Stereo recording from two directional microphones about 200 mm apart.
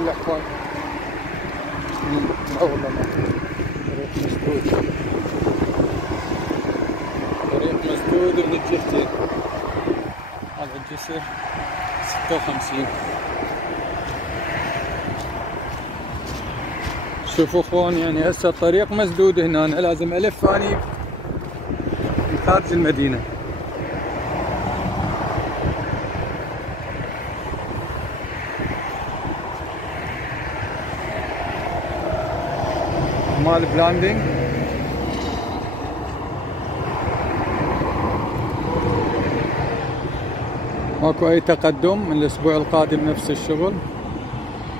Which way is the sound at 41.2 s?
20° right (ahead or behind).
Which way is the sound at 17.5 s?
30° right (ahead or behind).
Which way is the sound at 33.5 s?
15° right (ahead or behind).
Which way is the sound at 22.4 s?
15° right (ahead or behind).